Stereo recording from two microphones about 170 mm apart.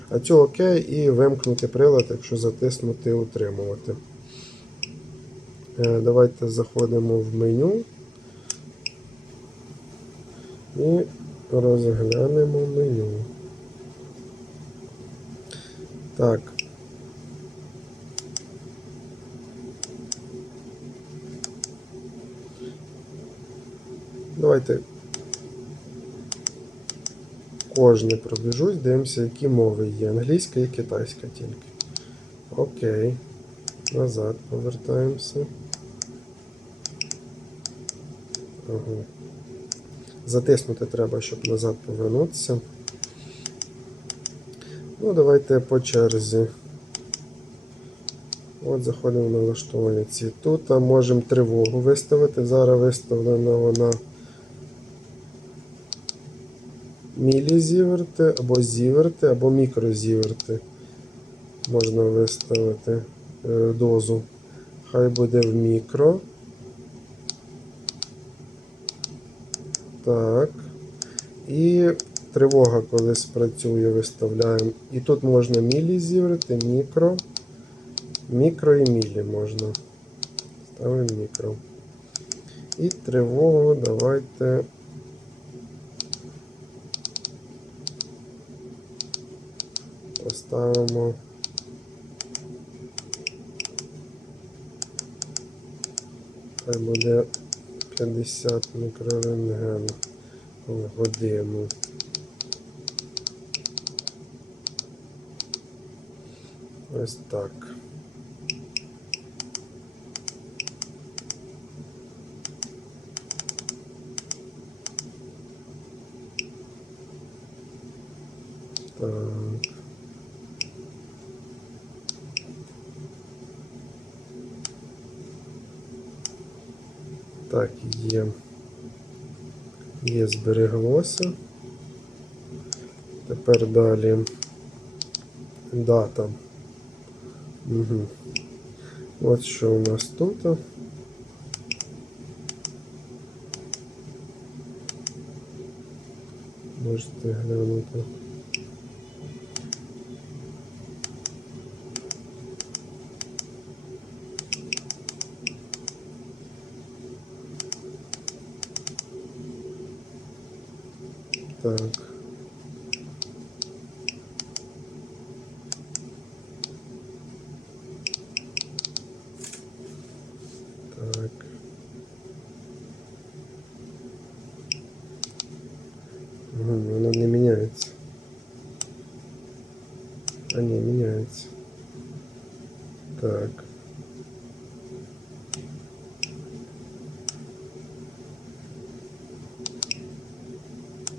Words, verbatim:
А цю ОК і вимкнути прилад, якщо затиснути утримувати. Давайте заходимо в меню і розглянемо меню. Так. Давайте кожне пробіжусь, дивимося, які мови є. Англійська і китайська тільки. Окей. Назад повертаємося. Ага. Затиснути треба, щоб назад повернутися. Ну, давайте по черзі. От заходимо на налаштування ці. Тут можемо тривогу виставити. Зараз виставлена вона мілізіверти, або зіверти, або мікрозіверти. Можна виставити е, дозу. Хай буде в мікро. Так. І тривога, коли спрацює, виставляємо. І тут можна мілізіверти, мікро. Мікро і мілі можна. Ставимо мікро. І тривогу давайте поставимо хай буде п'ятдесят мікрорентген в годину. Ось так. Так. Так, є. Є, збереглося. Тепер далі дата. Угу. От що у нас тут. Можете глянути. Так. Так. Угу, воно не міняється. А ні, міняється. Так.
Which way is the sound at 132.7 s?
15° left (ahead or behind).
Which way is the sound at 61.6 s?
15° left (ahead or behind).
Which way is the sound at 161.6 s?
5° left (ahead or behind).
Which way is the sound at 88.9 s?
10° left (ahead or behind).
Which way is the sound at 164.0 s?
5° left (ahead or behind).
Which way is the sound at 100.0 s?
15° left (ahead or behind).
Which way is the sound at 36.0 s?
15° left (ahead or behind).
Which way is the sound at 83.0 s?
Centre (ahead or behind).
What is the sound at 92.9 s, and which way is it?
Typing, 15° left (ahead or behind).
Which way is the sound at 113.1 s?
10° left (ahead or behind).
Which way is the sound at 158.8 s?
5° left (ahead or behind).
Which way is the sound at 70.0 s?
Centre (ahead or behind).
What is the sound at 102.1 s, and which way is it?
Typing, 10° left (ahead or behind).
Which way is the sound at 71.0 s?
15° left (ahead or behind).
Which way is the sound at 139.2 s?
Centre (ahead or behind).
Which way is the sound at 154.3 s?
5° left (ahead or behind).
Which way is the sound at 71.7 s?
Centre (ahead or behind).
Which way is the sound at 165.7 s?
15° left (ahead or behind).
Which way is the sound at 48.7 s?
Centre (ahead or behind).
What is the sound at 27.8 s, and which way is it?
Speech, centre (ahead or behind).